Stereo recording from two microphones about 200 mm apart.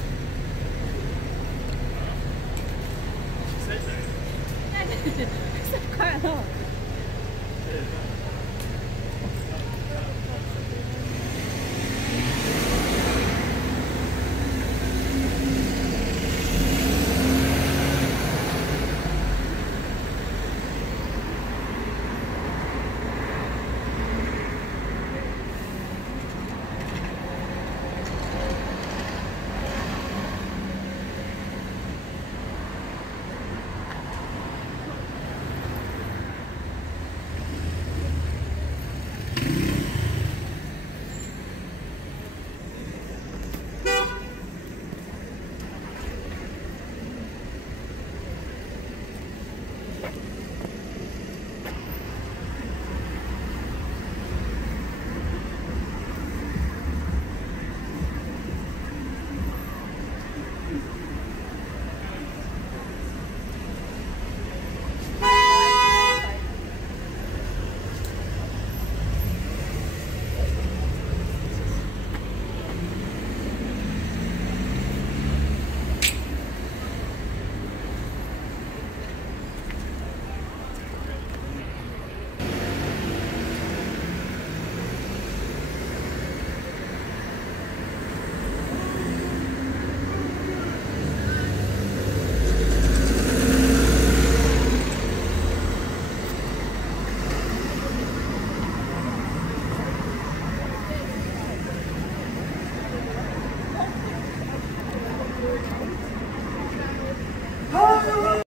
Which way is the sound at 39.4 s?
50° left (ahead or behind).